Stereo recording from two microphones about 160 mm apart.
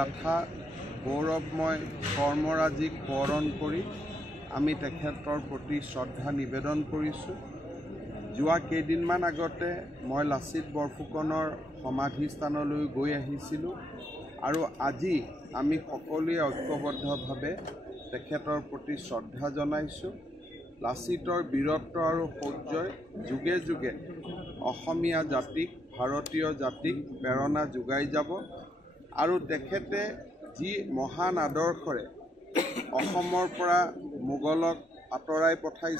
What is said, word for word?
গাথা গৌৰৱময় কৰ্মৰাজিক বৰণ কৰি আমি তেখেতৰ প্ৰতি শ্ৰদ্ধা নিবেদন কৰিছোঁ। যোৱা কেইদিনমান আগতে মই লাচিত বৰফুকনৰ সমাধিস্থানলৈ গৈ আহিছিলোঁ আৰু আজি আমি সকলোৱে ঐক্যবদ্ধভাৱে তেখেতৰ প্ৰতি শ্ৰদ্ধা জনাইছোঁ। লাচিতৰ বীৰত্ব আৰু শৌৰ্যই যুগে যুগে অসমীয়া জাতিক ভাৰতীয় জাতিক প্ৰেৰণা যোগাই যাব আৰু তেখেতে যি মহান আদৰ্শৰে অসমৰ পৰা মোগলক আঁতৰাই পঠাইছিল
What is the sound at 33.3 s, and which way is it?
A man's voice, 15° right (ahead or behind).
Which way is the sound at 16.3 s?
10° right (ahead or behind).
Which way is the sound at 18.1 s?
15° right (ahead or behind).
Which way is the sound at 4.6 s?
10° right (ahead or behind).